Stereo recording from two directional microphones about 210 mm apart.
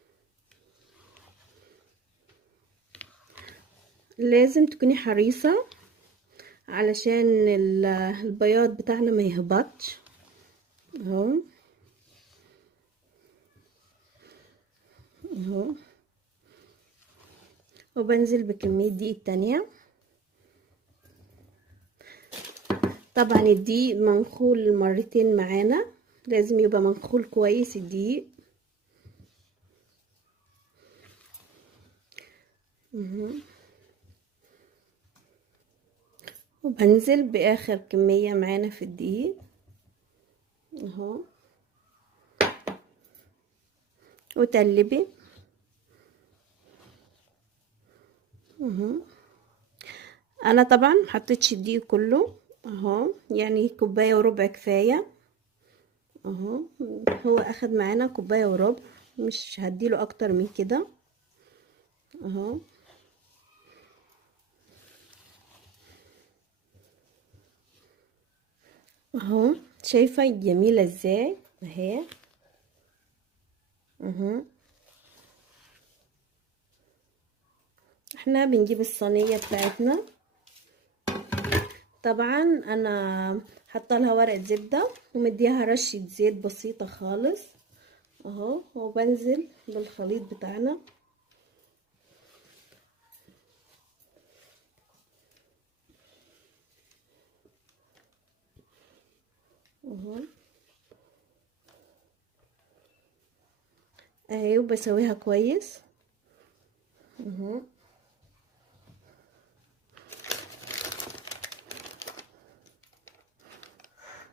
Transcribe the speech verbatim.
لازم تكوني حريصة علشان البياض بتاعنا ما يهبطش اهو اهو، وبنزل بكمية دقيق التانية. طبعا الدقيق منخول مرتين معانا، لازم يبقى منخول كويس الدقيق اهو. وبنزل باخر كمية معانا في الدقيق اهو، وتقلبي اهو. انا طبعا محطتش الدقيق كله اهو، يعني كوباية وربع كفاية اهو. هو اخد معانا كوباية وربع، مش هديله اكتر من كده اهو. اهو شايفة جميلة ازاي اهي اهو. احنا بنجيب الصينية بتاعتنا، طبعا انا حاطه لها ورقة زبدة ومديها رشة زيت بسيطة خالص اهو، وبنزل بالخليط بتاعنا اهو اهي، وبسويها كويس اهو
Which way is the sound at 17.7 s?
50° right (ahead or behind).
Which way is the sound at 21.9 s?
45° right (ahead or behind).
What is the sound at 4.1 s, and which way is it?
Speech, 45° right (ahead or behind).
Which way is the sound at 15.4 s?
50° right (ahead or behind).